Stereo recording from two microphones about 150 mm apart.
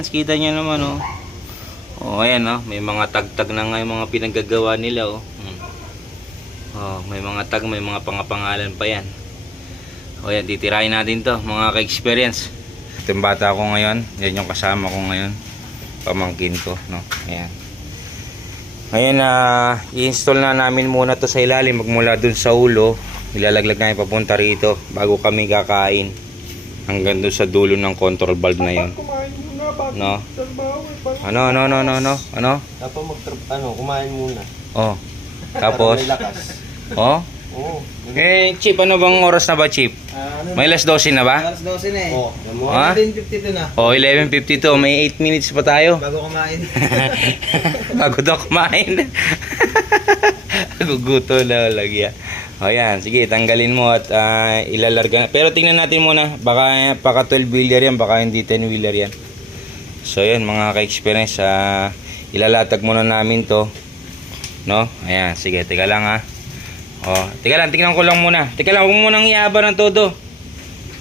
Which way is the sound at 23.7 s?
15° right (ahead or behind).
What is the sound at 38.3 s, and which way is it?
Speech, 35° right (ahead or behind).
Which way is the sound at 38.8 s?
55° right (ahead or behind).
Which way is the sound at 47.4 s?
45° right (ahead or behind).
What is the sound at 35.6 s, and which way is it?
Speech, 15° right (ahead or behind).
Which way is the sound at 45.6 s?
5° right (ahead or behind).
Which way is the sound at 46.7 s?
40° right (ahead or behind).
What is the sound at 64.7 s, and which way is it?
Speech, 30° right (ahead or behind).